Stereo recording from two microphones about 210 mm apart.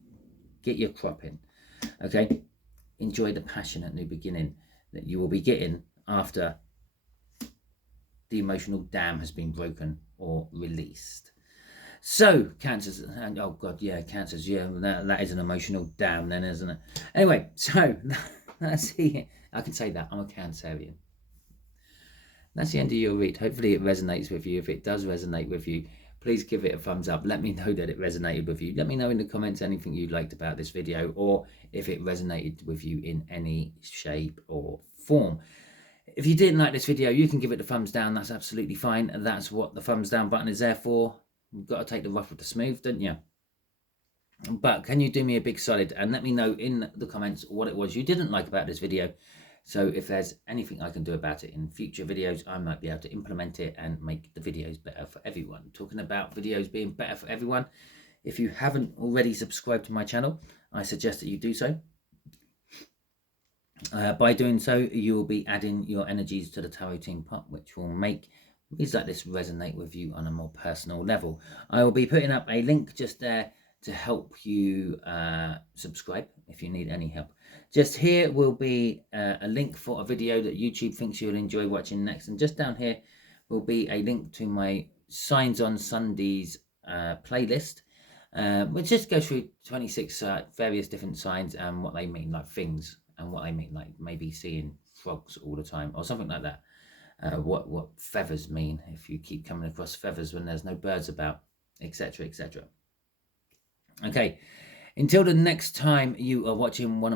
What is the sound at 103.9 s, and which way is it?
Speech, 55° left (ahead or behind).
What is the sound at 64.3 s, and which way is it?
Speech, 55° left (ahead or behind).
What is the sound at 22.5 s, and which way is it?
Speech, 50° left (ahead or behind).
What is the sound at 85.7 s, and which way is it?
Speech, 50° left (ahead or behind).